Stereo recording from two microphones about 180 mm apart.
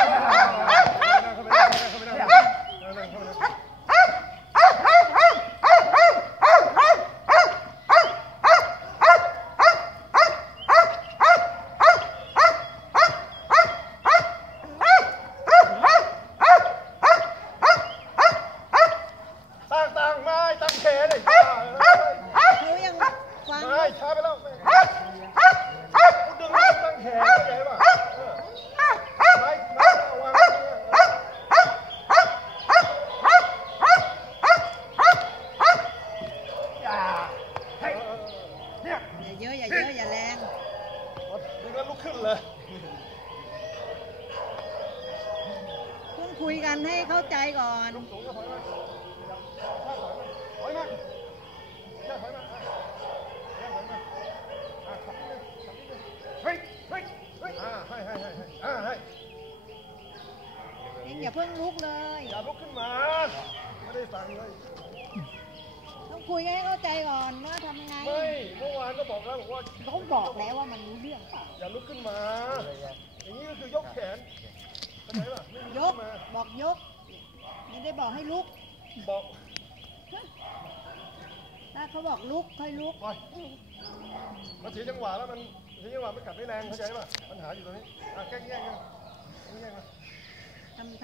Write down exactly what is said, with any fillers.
คุยกันให้เข้าใจก่อนอย่าเพิ่งลุกเลยอย่าลุกขึ้นมาไม่ได้สั่งเลยต้องคุยให้เข้าใจก่อนว่าทำไงไม่เมื่อวานก็บอกแล้วบอกว่าเขาบอกแล้วว่ามันรู้เรื่องอย่าลุกขึ้นมาอย่างนี้ก็คือยกแขนยกบอกยกไม่ได้บอกให้ลุกบอกถ้าเขาบอกลุกค่อยลุกมันเสียจังหวะแล้วมันเสียจังหวะมันกัดไม่แรงเข้าใจป่ะปัญหาอยู่ตรงนี้แกล้งแย่งกันแย่งกัน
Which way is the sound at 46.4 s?
60° right (ahead or behind).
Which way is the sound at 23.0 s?
5° left (ahead or behind).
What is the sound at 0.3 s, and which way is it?
Dog, 5° left (ahead or behind).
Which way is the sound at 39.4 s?
60° right (ahead or behind).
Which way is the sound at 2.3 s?
5° left (ahead or behind).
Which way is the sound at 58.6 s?
10° left (ahead or behind).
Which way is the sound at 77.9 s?
50° right (ahead or behind).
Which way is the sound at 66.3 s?
40° right (ahead or behind).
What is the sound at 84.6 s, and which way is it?
Speech, 5° left (ahead or behind).